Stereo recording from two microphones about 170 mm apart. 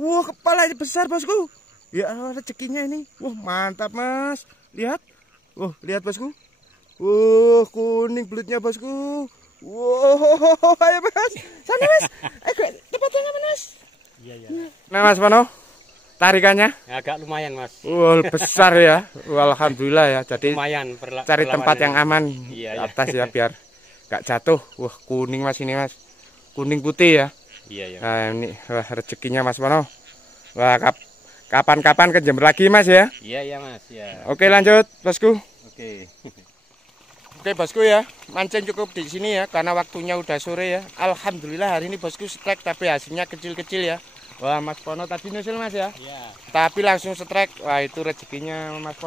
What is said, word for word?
Wah, kepalanya besar bosku. Ya rezekinya ini. Wah, mantap mas. Lihat. Wah, lihat bosku. Wah, kuning belutnya bosku. Wow, ayo mas. Sana mas. Ayo cepat tangan mas. Iya iya. Nah mas Mano, tarikannya agak lumayan mas. Wah, besar ya. Wah, alhamdulillah ya. Jadi lumayan. Cari tempat yang aman. Iya, atas iya. ya biar gak jatuh. Wah, kuning mas ini mas. Kuning putih ya. Iya iya. Nah ini wah rezekinya mas Mano. Wah kap kapan-kapan ke Jember lagi mas ya. Iya iya mas ya. Oke lanjut bosku. Oke. Oke bosku ya, mancing cukup di sini ya karena waktunya udah sore ya. Alhamdulillah hari ini bosku strike tapi hasilnya kecil-kecil ya. Wah mas Pono tadi nusul mas ya. Iya. Tapi langsung strike. Wah itu rezekinya mas Pono.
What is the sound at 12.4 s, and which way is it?
Speech, 35° left (ahead or behind).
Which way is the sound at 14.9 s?
10° left (ahead or behind).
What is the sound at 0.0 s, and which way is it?
Speech, 15° left (ahead or behind).